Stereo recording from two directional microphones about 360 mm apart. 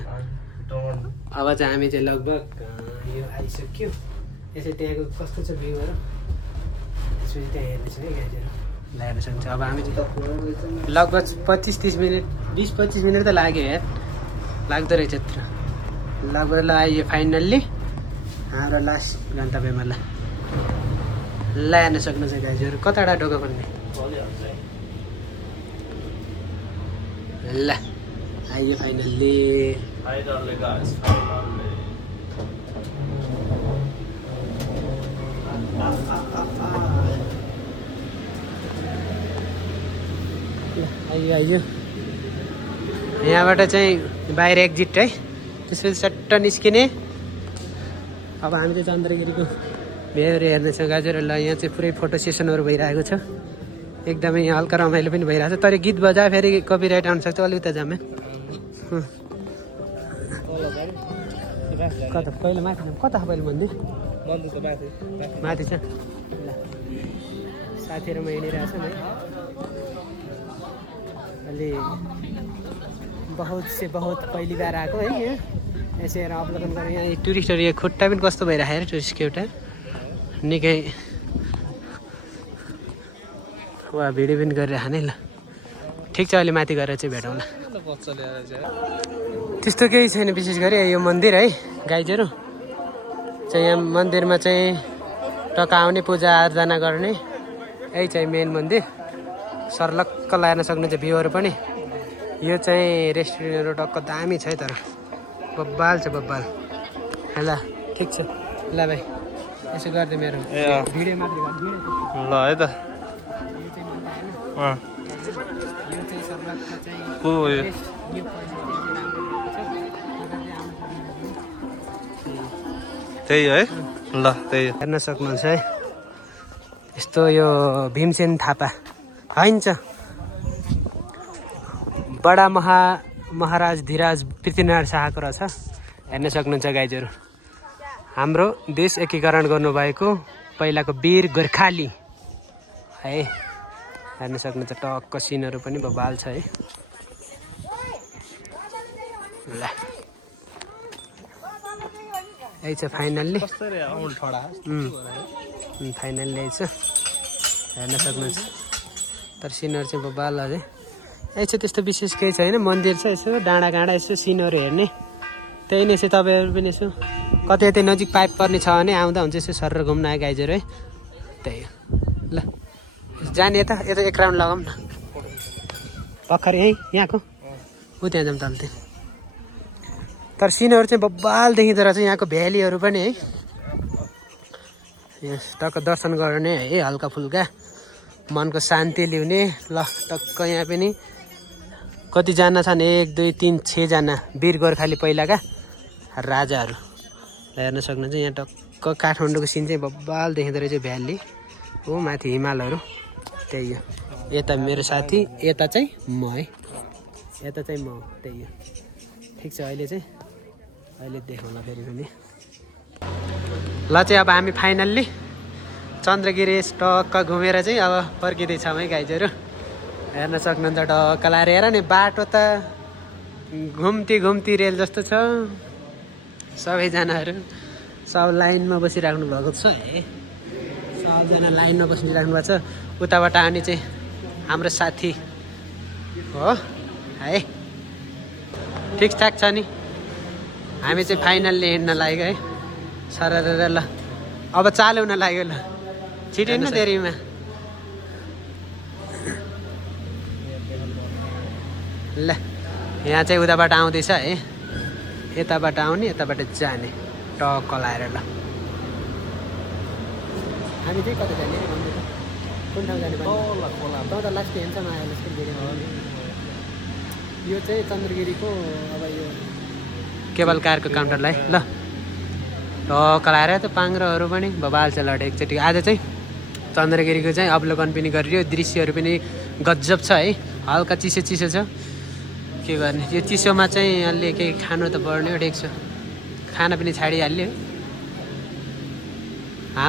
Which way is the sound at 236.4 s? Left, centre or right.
Centre.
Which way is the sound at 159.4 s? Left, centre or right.
Centre.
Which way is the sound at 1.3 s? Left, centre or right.
Centre.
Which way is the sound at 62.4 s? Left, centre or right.
Centre.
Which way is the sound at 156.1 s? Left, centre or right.
Centre.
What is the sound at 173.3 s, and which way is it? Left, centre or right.
Speech, centre.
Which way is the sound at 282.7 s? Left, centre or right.
Centre.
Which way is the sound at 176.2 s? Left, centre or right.
Right.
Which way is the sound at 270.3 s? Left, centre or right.
Centre.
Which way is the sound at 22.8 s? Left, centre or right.
Centre.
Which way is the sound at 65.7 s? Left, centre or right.
Left.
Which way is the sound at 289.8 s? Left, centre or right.
Centre.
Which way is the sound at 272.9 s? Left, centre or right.
Centre.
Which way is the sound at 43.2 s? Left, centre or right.
Centre.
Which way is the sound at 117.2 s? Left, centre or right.
Centre.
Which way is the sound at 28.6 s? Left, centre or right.
Centre.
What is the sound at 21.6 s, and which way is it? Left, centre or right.
Speech, centre.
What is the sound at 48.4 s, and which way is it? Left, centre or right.
Speech, centre.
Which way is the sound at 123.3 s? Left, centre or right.
Centre.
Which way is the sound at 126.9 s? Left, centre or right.
Centre.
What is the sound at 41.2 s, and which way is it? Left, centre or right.
Speech, centre.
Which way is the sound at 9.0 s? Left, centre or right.
Centre.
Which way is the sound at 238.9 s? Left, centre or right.
Centre.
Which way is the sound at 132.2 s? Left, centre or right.
Centre.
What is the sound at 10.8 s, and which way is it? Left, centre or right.
Speech, centre.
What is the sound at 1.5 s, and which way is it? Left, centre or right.
Speech, left.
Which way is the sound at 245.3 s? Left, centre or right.
Centre.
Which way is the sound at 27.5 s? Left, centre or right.
Centre.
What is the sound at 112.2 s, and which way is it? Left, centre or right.
Speech, centre.